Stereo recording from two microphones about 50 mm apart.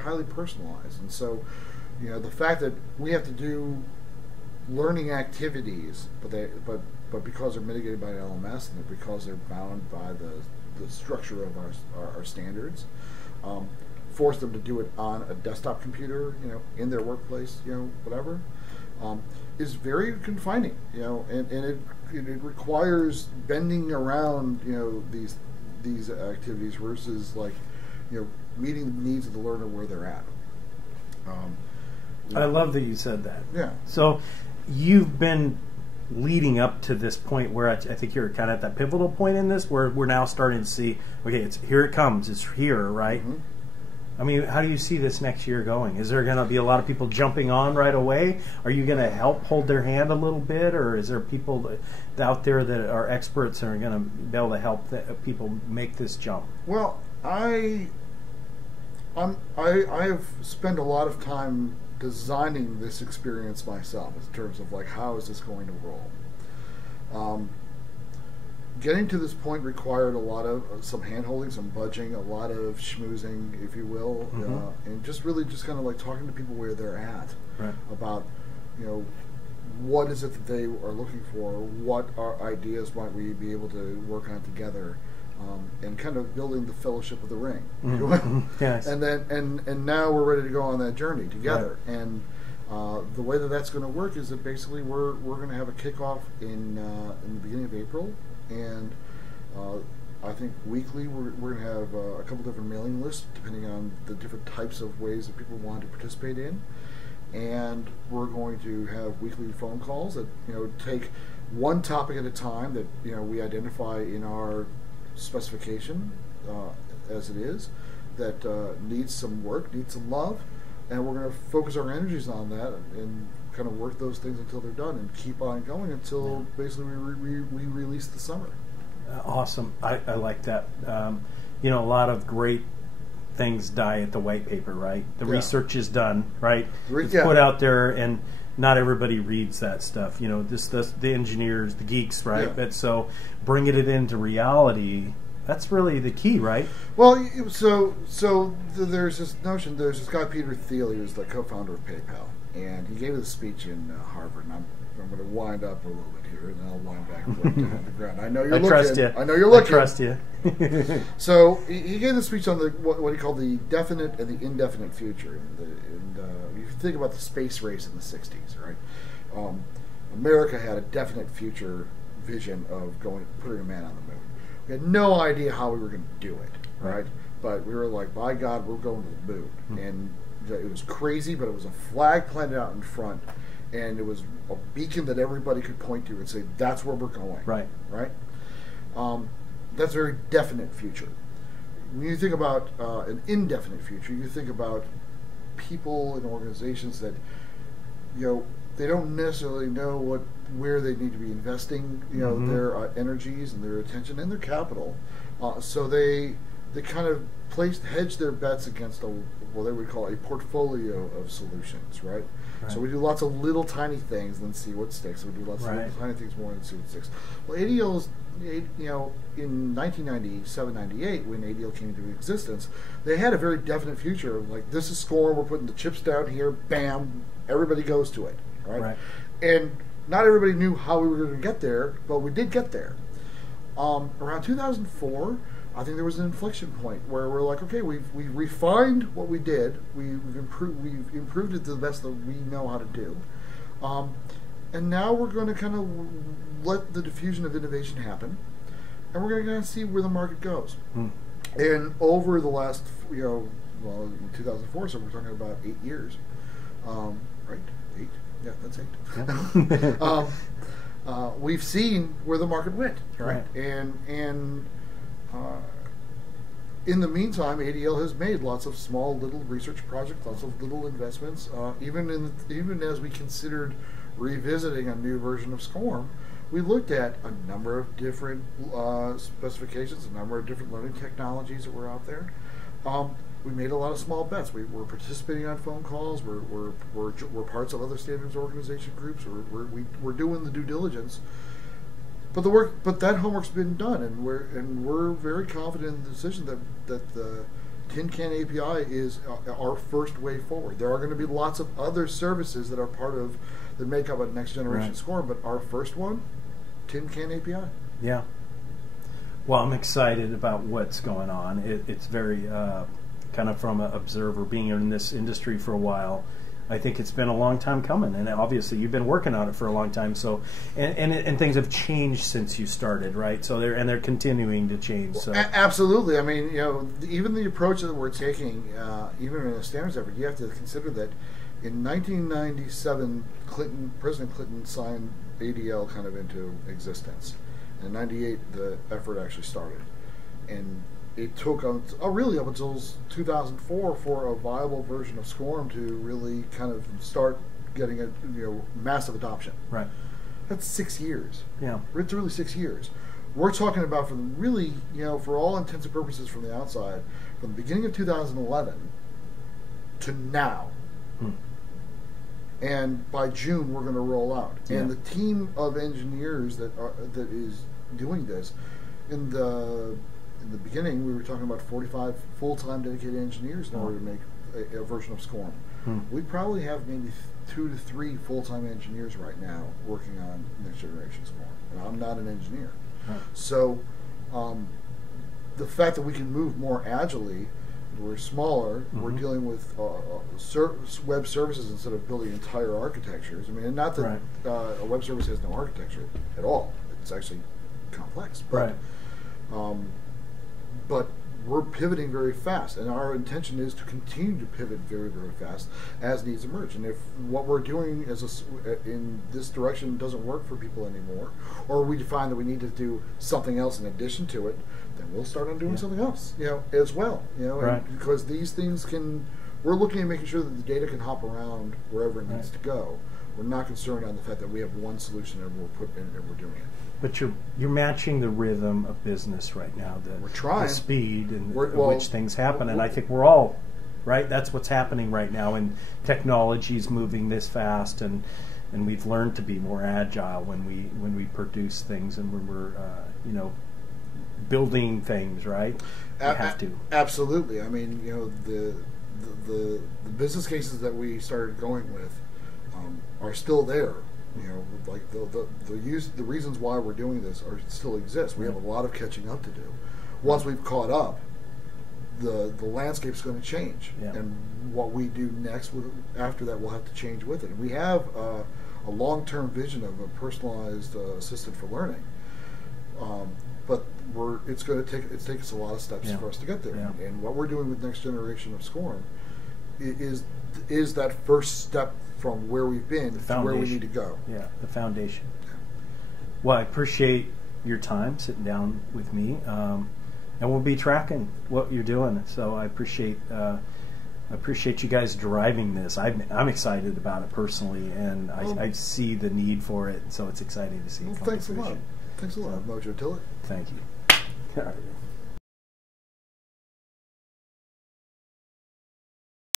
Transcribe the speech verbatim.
highly personalized. And so, you know, the fact that we have to do learning activities, but they, but but because they're mitigated by L M S and they're because they're bound by the the structure of our our, our standards, um, force them to do it on a desktop computer, you know, in their workplace, you know, whatever, um, is very confining, you know, and and it it requires bending around, you know, these these activities versus like, you know, meeting the needs of the learner where they're at. Um, you know, I love that you said that. Yeah. So you've been leading up to this point where I, I think you're kind of at that pivotal point in this, where we're now starting to see, okay, it's here it comes, it's here, right? Mm-hmm. I mean, how do you see this next year going? Is there going to be a lot of people jumping on right away? Are you going to help hold their hand a little bit, or is there people that, out there that are experts and are going to be able to help the, people make this jump? Well, I, I'm, I, I have spent a lot of time designing this experience myself in terms of like, how is this going to roll? Um, getting to this point required a lot of uh, some hand-holding, some budging, a lot of schmoozing, if you will, mm-hmm. uh, and just really just kind of like talking to people where they're at, right. about, you know, what is it that they are looking for, what are ideas might we be able to work on together, um, and kind of building the fellowship of the ring. Mm-hmm. Yes. And then and and now we're ready to go on that journey together. Right. And uh, the way that that's going to work is that basically we're we're going to have a kickoff in uh, in the beginning of April, and uh, I think weekly we're we're going to have uh, a couple different mailing lists depending on the different types of ways that people want to participate in, and we're going to have weekly phone calls that, you know, take one topic at a time that, you know, we identify in our specification uh, as it is, that uh, needs some work, needs some love, and we're going to focus our energies on that and kind of work those things until they're done and keep on going until yeah. basically we, re we release the summer. Uh, awesome. I, I like that. Um, you know, a lot of great things die at the white paper, right? The yeah. research is done, right? Re it's yeah. put out there, and not everybody reads that stuff. You know, this, this the engineers, the geeks, right? Yeah. But so bringing it into reality, that's really the key, right? Well, so so there's this notion. There's this guy Peter Thiel, who's the co-founder of PayPal, and he gave a speech in uh, Harvard. And I'm I'm going to wind up a little bit here, and then I'll wind back right down to the ground. I know you're I looking. Trust you. I know you're looking. I trust you. So he, he gave a speech on the what, what he called the definite and the indefinite future. And, the, and uh, you think about the space race in the sixties, right? Um, America had a definite future vision of going putting a man on the moon. We had no idea how we were going to do it, right? right? But we were like, by God, we're going to the moon. Mm-hmm. And it was crazy, but it was a flag planted out in front, and it was a beacon that everybody could point to and say, that's where we're going. Right. Right? Um, that's a very definite future. When you think about uh, an indefinite future, you think about people and organizations that, you know, they don't necessarily know what where they need to be investing, you know, mm-hmm. their uh, energies and their attention and their capital. Uh, so they they kind of placed hedge their bets against a what they would call a portfolio of solutions, right? right? So we do lots of little tiny things and then see what sticks. We do lots right. of little tiny things more and see what sticks. Well, A D L's, you know, in nineteen ninety-seven ninety-eight, when A D L came into existence, they had a very definite future of like, this is score, we're putting the chips down here, bam, everybody goes to it, right? right. And not everybody knew how we were going to get there, but we did get there. Um, around two thousand four, I think there was an inflection point where we're like, okay, we've we refined what we did, we, we've improved, we've improved it to the best that we know how to do, um, and now we're going to kind of let the diffusion of innovation happen, and we're going to kind of see where the market goes. Hmm. And over the last, you know, well, in two thousand four, so we're talking about eight years, um, right? Eight. Yeah, that's eight. Yeah. um, uh, we've seen where the market went, right? right. And and uh, In the meantime, A D L has made lots of small little research projects, lots of little investments. Uh, even in even as we considered revisiting a new version of SCORM, we looked at a number of different uh, specifications, a number of different learning technologies that were out there. Um, we made a lot of small bets. We were participating on phone calls. We're we're we're, we're parts of other standards organization groups. We're we're, we, we're doing the due diligence. But the work, but that homework's been done, and we're and we're very confident in the decision that that the Tin Can A P I is uh, our first way forward. There are going to be lots of other services that are part of that make up a next generation right. SCORM, but our first one, Tin Can A P I. Yeah. Well, I'm excited about what's going on. It, it's very uh, kind of from an observer, being in this industry for a while. I think it's been a long time coming, and obviously you've been working on it for a long time. So, and and, and things have changed since you started, right? So they're and they're continuing to change. So well, absolutely. I mean, you know, even the approach that we're taking, uh, even in a standards effort, you have to consider that in nineteen ninety-seven, Clinton, President Clinton signed A D L kind of into existence. In ninety-eight, the effort actually started, and it took uh, really up until two thousand four for a viable version of SCORM to really kind of start getting a you know massive adoption. Right. That's six years. Yeah. It's really six years. We're talking about from really you know for all intents and purposes from the outside, from the beginning of two thousand eleven to now. Hmm. And by June we're going to roll out. Yeah. And the team of engineers that are that is doing this in the In the beginning, we were talking about forty-five full-time dedicated engineers in oh. order to make a, a version of SCORM. Hmm. We probably have maybe two to three full-time engineers right now working on next generation SCORM. And I'm not an engineer. Right. So um, the fact that we can move more agilely, we're smaller, mm-hmm. we're dealing with uh, ser web services instead of building entire architectures. I mean, not that right. uh, a web service has no architecture at all. It's actually complex. But, right. Um, But we're pivoting very fast, and our intention is to continue to pivot very, very fast as needs emerge. And if what we're doing as a, in this direction doesn't work for people anymore, or we find that we need to do something else in addition to it, then we'll start on doing yeah. something else, you know, as well. You know, right. and because these things can, we're looking at making sure that the data can hop around wherever it needs right. to go. We're not concerned on the fact that we have one solution and we're put in, and we're doing it. But you're you're matching the rhythm of business right now, the, we're trying. the speed and well, which things happen, and I think we're all right. That's what's happening right now, and technology is moving this fast, and and we've learned to be more agile when we when we produce things and when we're uh, you know building things. Right, we a have to absolutely. I mean, you know, the the the, the business cases that we started going with um, are still there. You know, like the the the, use, the reasons why we're doing this are still exist. We have a lot of catching up to do. Once we've caught up, the the landscape's going to change, yeah. and what we do next will, after that, we'll have to change with it. And we have uh, a long-term vision of a personalized uh, assistant for learning, um, but we're it's going to take it takes us a lot of steps yeah. for us to get there. Yeah. And what we're doing with next generation of SCORM is is that first step from where we've been to where we need to go. Yeah, the foundation. Yeah. Well, I appreciate your time sitting down with me, um, and we'll be tracking what you're doing. So I appreciate uh, I appreciate you guys driving this. I'm, I'm excited about it personally, and I, well, I see the need for it. So it's exciting to see. Well, thanks a lot. Thanks a lot, Mojo Tillett. Thank you. All right.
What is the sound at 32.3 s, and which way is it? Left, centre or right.
Speech, left.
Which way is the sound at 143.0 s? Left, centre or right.
Left.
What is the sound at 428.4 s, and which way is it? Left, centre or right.
Speech, left.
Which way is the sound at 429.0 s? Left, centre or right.
Left.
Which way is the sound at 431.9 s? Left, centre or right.
Left.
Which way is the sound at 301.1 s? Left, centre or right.
Centre.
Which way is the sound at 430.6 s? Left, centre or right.
Left.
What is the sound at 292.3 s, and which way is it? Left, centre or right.
Speech, centre.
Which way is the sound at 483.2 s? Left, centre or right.
Left.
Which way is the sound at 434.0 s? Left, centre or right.
Left.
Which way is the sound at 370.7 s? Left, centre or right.
Centre.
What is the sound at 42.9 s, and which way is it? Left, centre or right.
Speech, left.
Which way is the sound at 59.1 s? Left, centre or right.
Centre.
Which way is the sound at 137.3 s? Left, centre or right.
Left.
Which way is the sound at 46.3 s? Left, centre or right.
Left.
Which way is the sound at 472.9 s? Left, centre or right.
Centre.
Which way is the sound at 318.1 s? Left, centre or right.
Left.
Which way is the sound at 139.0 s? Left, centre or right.
Left.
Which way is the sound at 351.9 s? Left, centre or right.
Centre.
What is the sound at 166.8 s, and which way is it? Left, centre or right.
A man's voice, centre.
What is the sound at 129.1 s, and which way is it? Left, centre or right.
Speech, left.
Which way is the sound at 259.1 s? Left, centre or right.
Centre.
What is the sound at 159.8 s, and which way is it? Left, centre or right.
Speech, left.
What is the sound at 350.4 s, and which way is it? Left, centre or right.
Speech, centre.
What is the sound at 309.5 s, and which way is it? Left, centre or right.
Speech, left.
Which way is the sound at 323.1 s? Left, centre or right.
Left.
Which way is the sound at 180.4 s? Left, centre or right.
Centre.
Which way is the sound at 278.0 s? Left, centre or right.
Centre.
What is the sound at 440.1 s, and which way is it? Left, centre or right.
Speech, left.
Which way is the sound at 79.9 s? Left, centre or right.
Centre.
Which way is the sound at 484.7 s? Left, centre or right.
Left.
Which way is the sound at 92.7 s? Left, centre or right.
Centre.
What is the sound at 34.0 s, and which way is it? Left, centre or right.
Speech, left.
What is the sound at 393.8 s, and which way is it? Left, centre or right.
Speech, centre.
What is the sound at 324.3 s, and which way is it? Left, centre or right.
Speech, left.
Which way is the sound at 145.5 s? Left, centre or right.
Left.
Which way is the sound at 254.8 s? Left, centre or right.
Centre.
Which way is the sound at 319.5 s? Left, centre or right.
Left.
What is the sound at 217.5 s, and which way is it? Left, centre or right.
Speech, centre.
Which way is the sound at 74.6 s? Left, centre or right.
Centre.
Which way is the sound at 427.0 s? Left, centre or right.
Left.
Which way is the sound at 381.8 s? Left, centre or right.
Centre.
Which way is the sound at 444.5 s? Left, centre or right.
Left.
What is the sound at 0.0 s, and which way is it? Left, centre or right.
Speech, centre.